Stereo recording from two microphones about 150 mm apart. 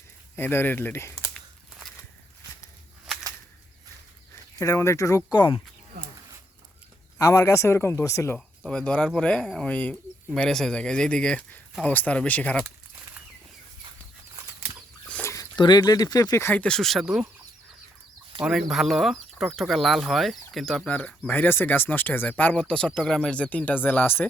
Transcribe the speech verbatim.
এটা red lady, এটার মধ্যে একটু রোগ কম। আমার কাছে ওরকম ধরছিল, তবে ধরার পরে ওই ম্যারেজ হয়ে যায়, যেদিকে অবস্থা আরও বেশি খারাপ। তো রেড লেডি পেঁপে খাইতে সুস্বাদু, অনেক ভালো, টকটকা লাল হয়, কিন্তু আপনার ভাইরাসে গাছ নষ্ট হয়ে যায়। পার্বত্য চট্টগ্রামের যে তিনটা জেলা আছে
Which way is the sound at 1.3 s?
Centre (ahead or behind).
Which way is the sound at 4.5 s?
25° left (ahead or behind).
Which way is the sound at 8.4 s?
5° left (ahead or behind).